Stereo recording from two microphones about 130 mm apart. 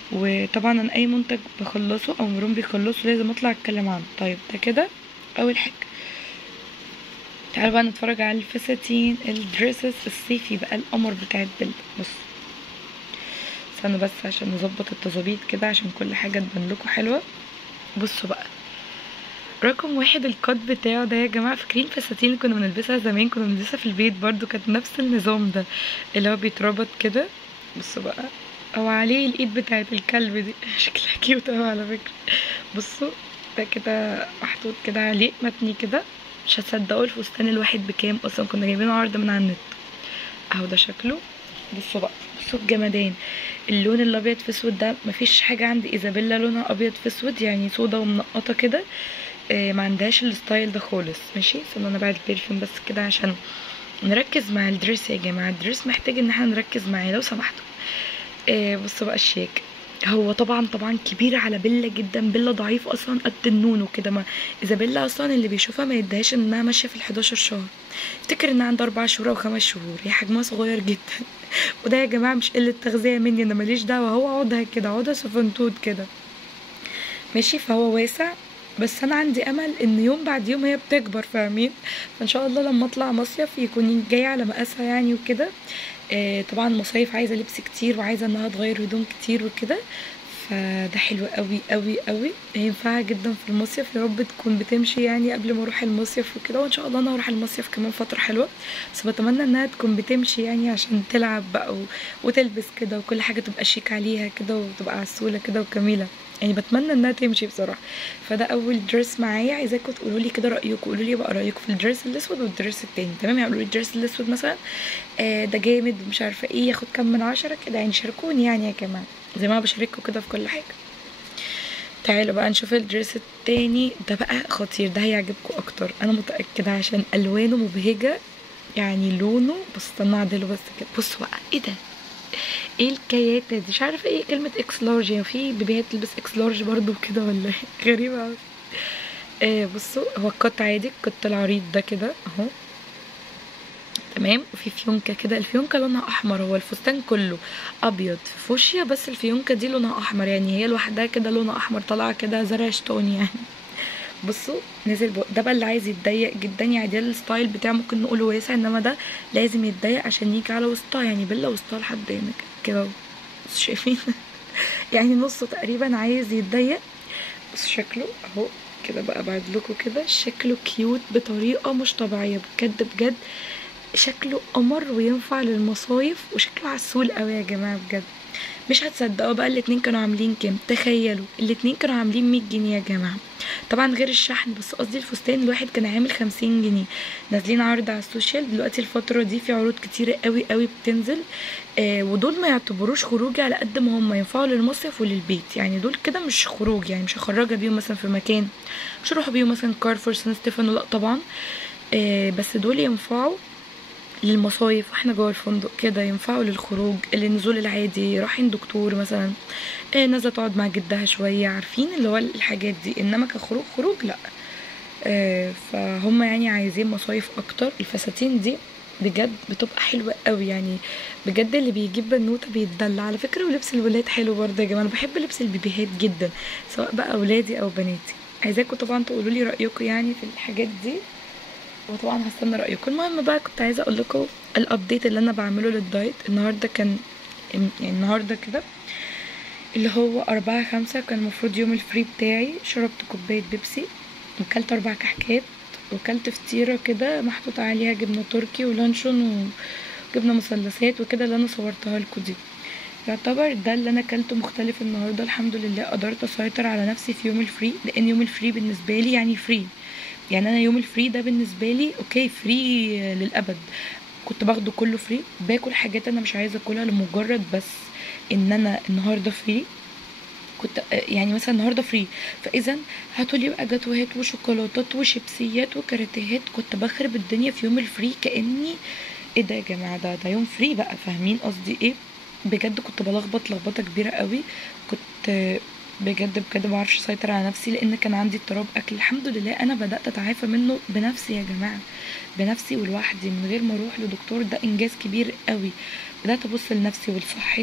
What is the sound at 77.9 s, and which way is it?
Speech, 10° right (ahead or behind).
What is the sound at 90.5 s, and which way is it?
Speech, 5° right (ahead or behind).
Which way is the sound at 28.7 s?
20° right (ahead or behind).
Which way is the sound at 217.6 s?
10° left (ahead or behind).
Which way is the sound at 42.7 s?
15° right (ahead or behind).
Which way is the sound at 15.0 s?
15° right (ahead or behind).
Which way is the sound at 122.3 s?
Centre (ahead or behind).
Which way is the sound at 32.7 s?
5° left (ahead or behind).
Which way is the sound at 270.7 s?
5° right (ahead or behind).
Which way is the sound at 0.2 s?
10° right (ahead or behind).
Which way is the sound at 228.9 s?
Centre (ahead or behind).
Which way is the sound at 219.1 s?
25° left (ahead or behind).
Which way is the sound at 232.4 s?
Centre (ahead or behind).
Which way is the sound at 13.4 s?
15° right (ahead or behind).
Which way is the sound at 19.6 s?
15° right (ahead or behind).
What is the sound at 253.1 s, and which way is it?
Speech, 10° right (ahead or behind).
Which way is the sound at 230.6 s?
10° left (ahead or behind).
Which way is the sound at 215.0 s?
15° right (ahead or behind).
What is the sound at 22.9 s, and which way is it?
Speech, 15° right (ahead or behind).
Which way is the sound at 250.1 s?
5° right (ahead or behind).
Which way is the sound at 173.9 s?
15° right (ahead or behind).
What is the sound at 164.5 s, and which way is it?
Speech, 20° right (ahead or behind).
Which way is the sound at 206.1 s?
5° right (ahead or behind).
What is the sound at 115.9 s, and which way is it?
Speech, centre (ahead or behind).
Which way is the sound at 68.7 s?
5° right (ahead or behind).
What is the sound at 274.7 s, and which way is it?
Speech, 5° right (ahead or behind).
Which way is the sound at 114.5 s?
10° right (ahead or behind).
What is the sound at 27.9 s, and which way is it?
Speech, centre (ahead or behind).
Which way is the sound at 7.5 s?
5° right (ahead or behind).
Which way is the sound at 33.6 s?
10° right (ahead or behind).